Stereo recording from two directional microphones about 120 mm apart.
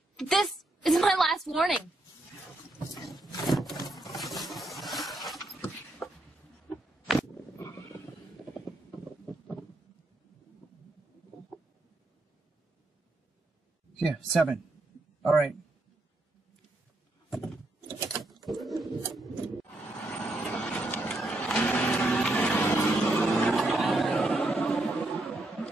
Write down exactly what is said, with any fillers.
This is my last warning. Yeah, seven. All right.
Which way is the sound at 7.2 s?
25° left (ahead or behind).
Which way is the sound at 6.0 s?
20° left (ahead or behind).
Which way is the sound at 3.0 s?
Centre (ahead or behind).